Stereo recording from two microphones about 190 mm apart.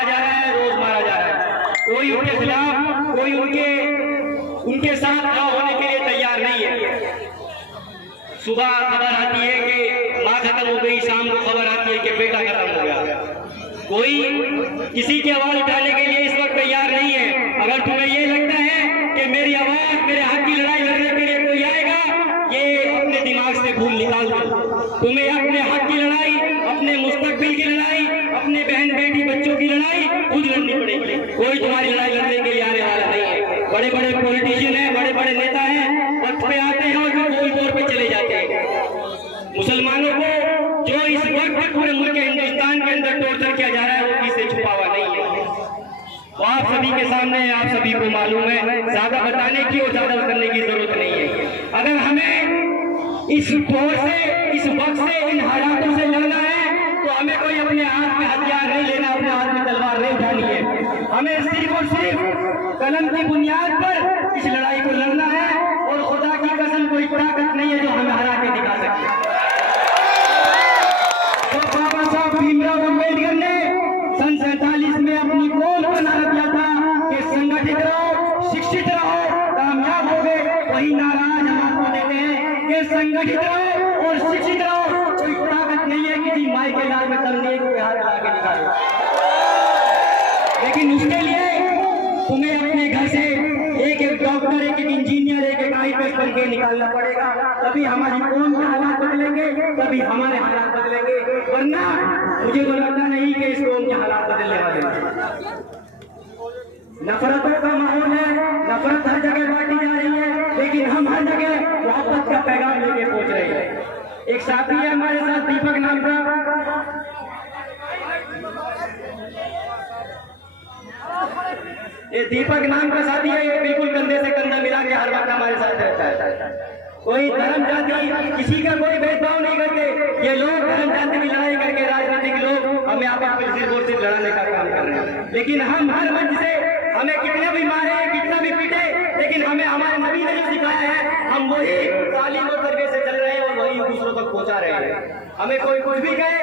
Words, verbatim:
जा रहा है, रोज मारा जा रहा है। कोई उनके खिलाफ, कोई उनके उनके साथ खड़ा होने के लिए तैयार नहीं है। सुबह खबर आती है कि माँ खत्म हो गई, शाम को खबर आती है कि बेटा खत्म हो गया। कोई किसी की आवाज उठाने के लिए इस वक्त तैयार नहीं है। अगर तुम्हें ये लगता है कि मेरी आवाज, मेरे हक की लड़ाई लड़ने के लिए कोई आएगा, ये अपने दिमाग से भूल निकाल दो। तुम्हें अपने हक की लड़ाई, अपने मुस्तकबिल की लड़ाई, अपने बहन बेटी बच्चों की लड़ाई खुद लड़नी पड़ेगी। कोई तुम्हारी लड़ाई लड़ने के लिए आने वाला नहीं है। बड़े बड़े पॉलिटिशियन हैं, बड़े बड़े नेता हैं, वक्त पे आते हैं और फिर गोल तौर पे चले जाते हैं। मुसलमानों को जो इस वक्त पूरे मुल्क हिंदुस्तान के अंदर टॉर्चर किया जा रहा है, वो किसी छुपा हुआ नहीं है। तो आप सभी के सामने, आप सभी को मालूम है, ज्यादा बताने की और ज्यादा करने की जरूरत नहीं है। अगर हमें इस दौर से, इस वक्त से, इन हालातों से लड़ना है तो हमें कोई अपने हाथ में हथियार नहीं लेना, अपने हाथ में तलवार नहीं उठानी है। हमें सिर्फ और सिर्फ कलम की बुनियाद पर इस लड़ाई को लड़ना है और खुदा की कसम कोई ताकत नहीं है जो हमें हरा के दिखा सके। तो बाबा साहब भीमराव अम्बेडकर ने सन सैतालीस में अपनी कौम को नारा दिया था कि संगठित रहो, शिक्षित रहो, कामयाब हो गए। वही नारा आज हम आपको देते हैं कि संगठित रहो और शिक्षित रहो। कोई ताकत नहीं है किसी माई के लाल में तलने को हाथ लगा के निकाले। लेकिन उसके लिए तुम्हें अपने घर से एक एक डॉक्टर, एक एक इंजीनियर, एक एक आई पी एस बन के निकालना पड़ेगा। तभी हमारी कौम के हालात बदलेंगे, तभी हमारे हालात बदलेंगे। वरना मुझे तो लगता नहीं कि इस कौम के हालात बदलने वाले हैं। नफरतों का माहौल है, नफरत हर जगह बांटी जा रही है, लेकिन हम हर जगह मोहब्बत का पैगाम लेके पहुंच रहे हैं। एक साथी है हमारे साथ, दीपक नाम का, ये दीपक नाम का साथी है। ये बिल्कुल कंधे से कंधा मिला के हर वक्त हमारे साथ रहता है। कोई धर्म जाति किसी का कोई भेदभाव नहीं करते। ये लोग धर्म जाति की लड़ाई करके, राजनीतिक लोग हमें आपस में सिर्फ और सिर्फ लड़ाने का काम कर रहे हैं। लेकिन हम हर मंच से, हमें कितने भी मारे, कितना भी पीटे, लेकिन हमें हमारे नबी ने जो सिखाया है, हम वही तालीम और तरीके से चल रहे हैं और वही दूसरों तक पहुंचा रहे हैं। हमें कोई कुछ भी कहे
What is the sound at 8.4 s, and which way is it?
A man's voice, 65° right (ahead or behind).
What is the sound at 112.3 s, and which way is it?
A man's voice, 65° right (ahead or behind).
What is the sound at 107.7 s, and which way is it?
A man's voice, 70° right (ahead or behind).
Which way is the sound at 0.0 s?
60° right (ahead or behind).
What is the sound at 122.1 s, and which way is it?
A man's voice, 70° right (ahead or behind).